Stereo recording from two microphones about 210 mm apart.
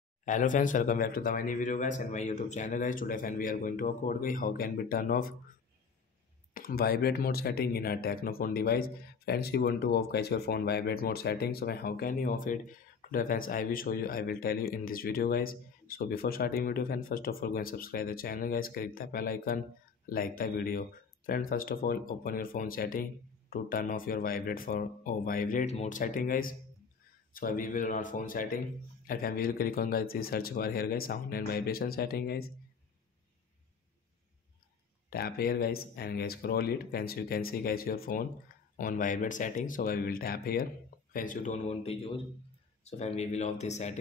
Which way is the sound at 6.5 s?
45° left (ahead or behind).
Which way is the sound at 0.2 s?
40° left (ahead or behind).